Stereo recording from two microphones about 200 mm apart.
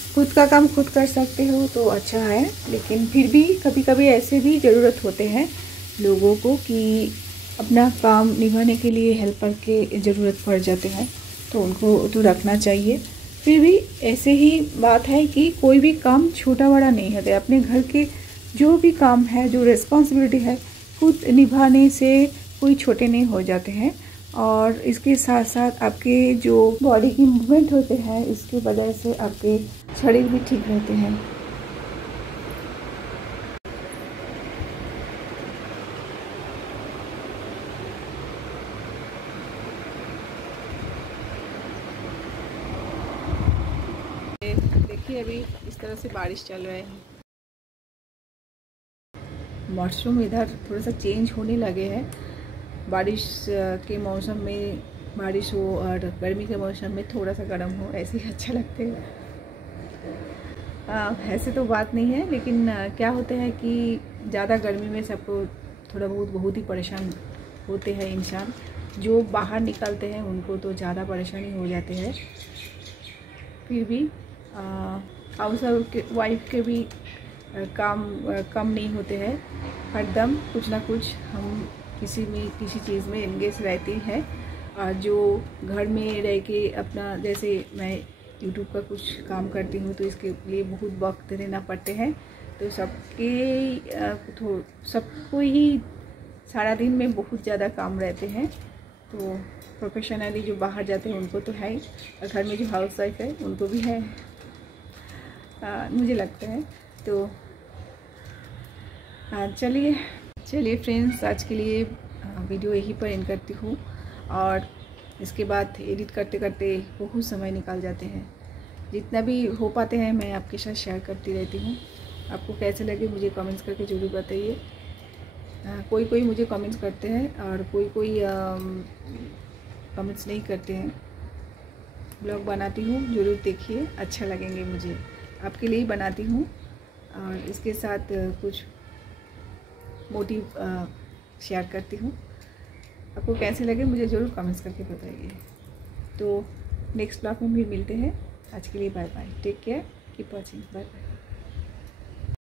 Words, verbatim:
खुद का काम खुद कर सकते हो तो अच्छा है, लेकिन फिर भी कभी कभी ऐसे भी ज़रूरत होते हैं लोगों को कि अपना काम निभाने के लिए हेल्पर के ज़रूरत पड़ जाते हैं, तो उनको तो रखना चाहिए। फिर भी ऐसे ही बात है कि कोई भी काम छोटा बड़ा नहीं होता। अपने घर के जो भी काम है, जो रिस्पॉन्सिबिलिटी है, खुद निभाने से कोई छोटे नहीं हो जाते हैं। और इसके साथ साथ आपके जो बॉडी की मूवमेंट होते हैं, इसके वजह से आपके शरीर भी ठीक रहते हैं। देखिए अभी इस तरह से बारिश चल रहा है। मौसम इधर थोड़ा सा चेंज होने लगे हैं। बारिश के मौसम में बारिश हो और गर्मी के मौसम में थोड़ा सा गर्म हो, ऐसे ही अच्छा लगते हैं। ऐसे तो बात नहीं है, लेकिन आ, क्या होता है कि ज़्यादा गर्मी में सबको थोड़ा बहुत बहुत ही परेशान होते हैं इंसान। जो बाहर निकलते हैं उनको तो ज़्यादा परेशानी हो जाते हैं। फिर भी हाउस वाइफ के भी आ, काम आ, कम नहीं होते हैं। हरदम कुछ ना कुछ हम किसी में किसी चीज़ में एंगेज रहते हैं। और जो घर में रह के अपना, जैसे मैं यूट्यूब का कुछ काम करती हूँ तो इसके लिए बहुत वक्त देना पड़ते हैं। तो सबके तो सबको ही सारा दिन में बहुत ज़्यादा काम रहते हैं। तो प्रोफेशनली जो बाहर जाते हैं उनको तो है ही, और घर में जो हाउस वाइफ है उनको भी है, आ, मुझे लगता है। तो चलिए चलिए फ्रेंड्स, आज के लिए वीडियो यहीं पर एंड करती हूँ। और इसके बाद एडिट करते करते बहुत समय निकाल जाते हैं। जितना भी हो पाते हैं मैं आपके साथ शेयर करती रहती हूँ। आपको कैसे लगे मुझे कमेंट्स करके ज़रूर बताइए। कोई कोई मुझे कमेंट्स करते हैं और कोई कोई कमेंट्स नहीं करते हैं। ब्लॉग बनाती हूँ, ज़रूर देखिए, अच्छा लगेंगे मुझे, आपके लिए ही बनाती हूँ। और इसके साथ कुछ मोटिव शेयर करती हूँ। आपको कैसे लगे मुझे ज़रूर कमेंट्स करके बताइए। तो नेक्स्ट ब्लॉग में भी मिलते हैं। आज के लिए bye bye, take care, keep watching, bye bye.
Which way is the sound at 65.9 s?
5° left (ahead or behind).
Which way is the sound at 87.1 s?
10° left (ahead or behind).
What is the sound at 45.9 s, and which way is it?
A woman's voice, centre (ahead or behind).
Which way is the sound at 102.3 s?
5° left (ahead or behind).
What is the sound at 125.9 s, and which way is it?
Speech, centre (ahead or behind).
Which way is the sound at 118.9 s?
5° left (ahead or behind).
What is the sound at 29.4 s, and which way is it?
Speech, 15° left (ahead or behind).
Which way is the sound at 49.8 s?
5° left (ahead or behind).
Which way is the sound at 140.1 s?
Centre (ahead or behind).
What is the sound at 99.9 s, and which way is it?
Speech, 5° left (ahead or behind).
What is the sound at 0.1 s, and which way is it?
Speech, 15° left (ahead or behind).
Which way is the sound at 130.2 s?
Centre (ahead or behind).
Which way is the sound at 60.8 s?
10° left (ahead or behind).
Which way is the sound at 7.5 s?
20° left (ahead or behind).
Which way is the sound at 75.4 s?
10° left (ahead or behind).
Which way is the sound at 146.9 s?
5° left (ahead or behind).